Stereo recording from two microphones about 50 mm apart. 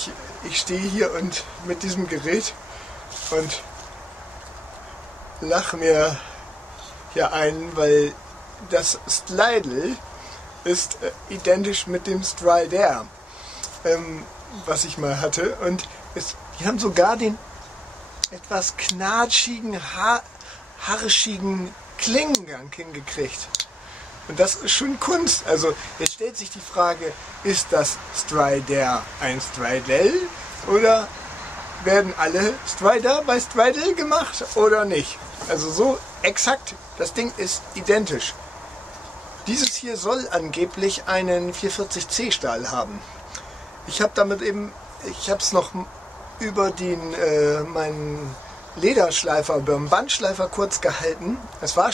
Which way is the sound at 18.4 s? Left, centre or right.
Right.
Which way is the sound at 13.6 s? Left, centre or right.
Centre.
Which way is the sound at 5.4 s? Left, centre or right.
Centre.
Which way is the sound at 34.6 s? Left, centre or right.
Centre.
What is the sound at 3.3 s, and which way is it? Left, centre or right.
Speech, centre.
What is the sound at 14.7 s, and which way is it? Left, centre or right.
Speech, centre.